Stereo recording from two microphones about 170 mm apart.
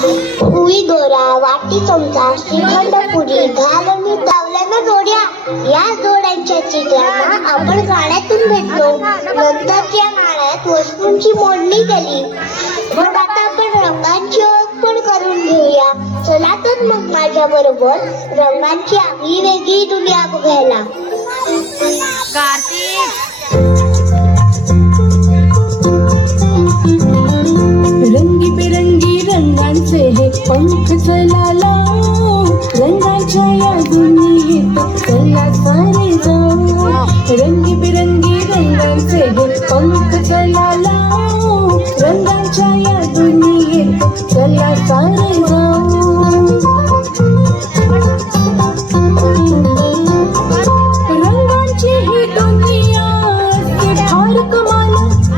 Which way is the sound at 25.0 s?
30° left (ahead or behind).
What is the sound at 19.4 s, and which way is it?
Child singing, 40° left (ahead or behind).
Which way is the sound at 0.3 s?
30° left (ahead or behind).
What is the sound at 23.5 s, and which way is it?
Music, 40° left (ahead or behind).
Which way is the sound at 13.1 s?
40° left (ahead or behind).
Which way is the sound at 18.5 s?
40° left (ahead or behind).